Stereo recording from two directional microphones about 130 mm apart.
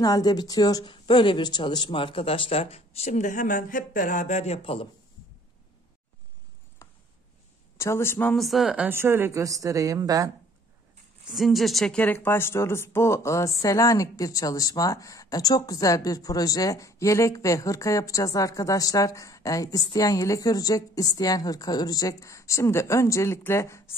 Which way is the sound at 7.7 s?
20° left (ahead or behind).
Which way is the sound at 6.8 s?
20° left (ahead or behind).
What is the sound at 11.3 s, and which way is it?
Speech, centre (ahead or behind).